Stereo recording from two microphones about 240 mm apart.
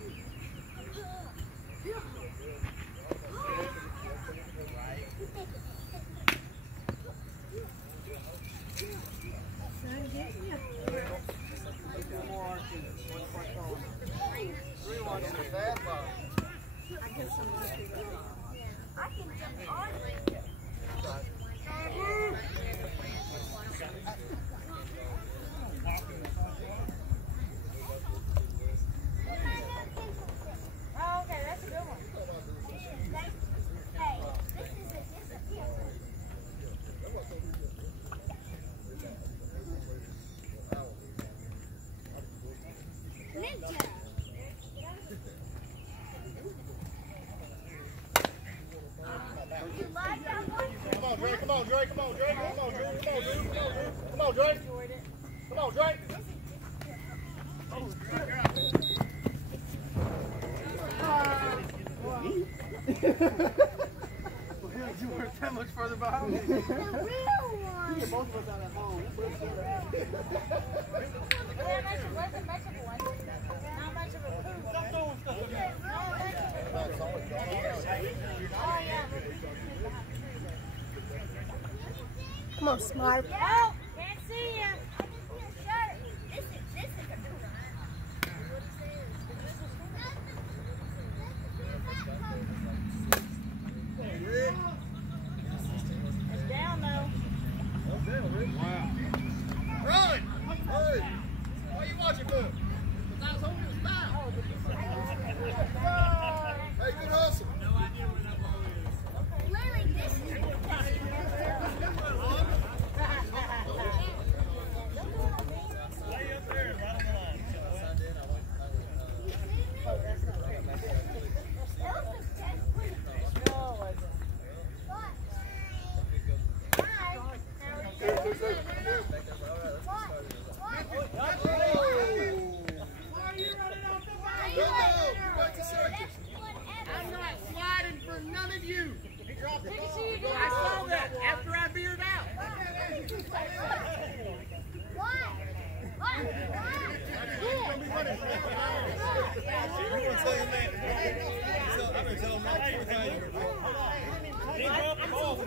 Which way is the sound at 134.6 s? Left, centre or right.
Right.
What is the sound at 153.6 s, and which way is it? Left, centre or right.
Chatter, right.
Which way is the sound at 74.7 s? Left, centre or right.
Right.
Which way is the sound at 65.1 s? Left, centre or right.
Centre.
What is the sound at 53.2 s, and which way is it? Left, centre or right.
Speech, right.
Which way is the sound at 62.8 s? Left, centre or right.
Left.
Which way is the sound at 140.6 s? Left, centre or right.
Centre.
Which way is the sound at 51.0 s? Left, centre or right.
Right.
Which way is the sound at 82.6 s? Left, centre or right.
Left.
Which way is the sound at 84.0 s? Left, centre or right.
Centre.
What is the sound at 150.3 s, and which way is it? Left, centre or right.
Chatter, right.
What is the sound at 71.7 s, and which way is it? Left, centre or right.
Speech, centre.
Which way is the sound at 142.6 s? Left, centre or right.
Right.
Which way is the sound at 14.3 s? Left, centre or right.
Left.